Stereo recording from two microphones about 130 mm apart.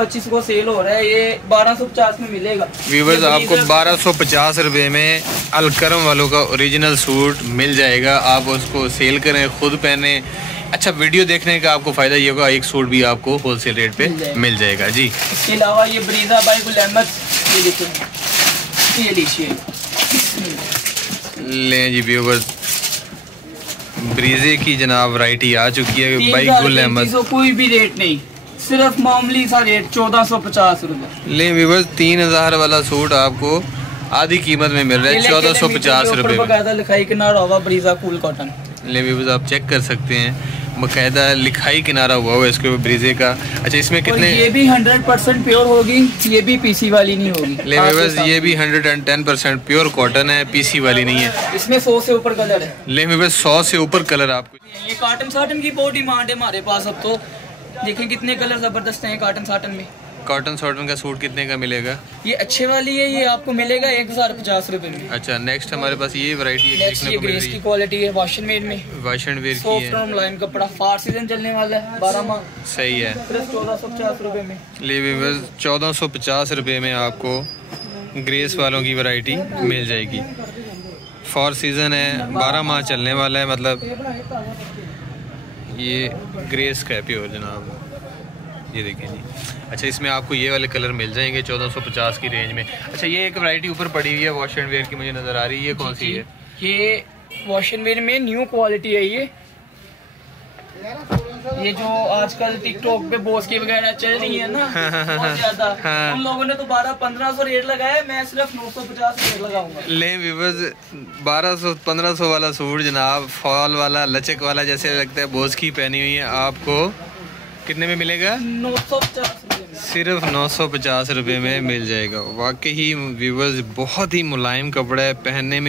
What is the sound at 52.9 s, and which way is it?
Speech, 5° left (ahead or behind).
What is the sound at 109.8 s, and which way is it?
A man's voice, 15° left (ahead or behind).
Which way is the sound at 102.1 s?
90° left.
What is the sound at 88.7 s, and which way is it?
Speech, 10° right (ahead or behind).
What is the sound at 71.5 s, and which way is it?
A man's voice, 90° left.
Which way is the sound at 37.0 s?
85° left.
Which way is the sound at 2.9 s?
5° left (ahead or behind).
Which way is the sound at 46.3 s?
25° left (ahead or behind).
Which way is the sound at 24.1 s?
10° left (ahead or behind).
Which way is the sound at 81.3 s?
5° left (ahead or behind).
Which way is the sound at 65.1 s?
5° left (ahead or behind).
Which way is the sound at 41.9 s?
5° left (ahead or behind).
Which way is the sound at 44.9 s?
40° left (ahead or behind).